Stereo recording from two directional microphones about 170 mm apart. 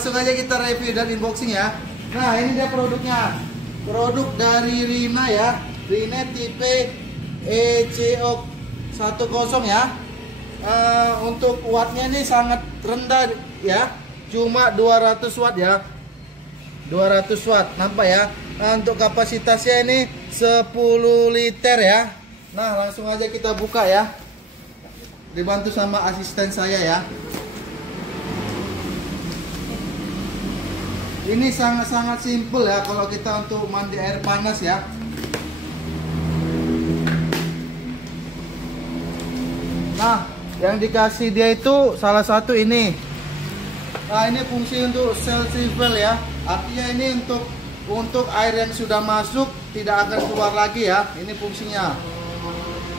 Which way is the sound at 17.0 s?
55° right (ahead or behind).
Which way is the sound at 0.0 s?
5° right (ahead or behind).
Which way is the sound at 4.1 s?
30° right (ahead or behind).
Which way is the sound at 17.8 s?
55° right (ahead or behind).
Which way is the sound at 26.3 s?
40° right (ahead or behind).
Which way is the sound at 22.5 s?
40° right (ahead or behind).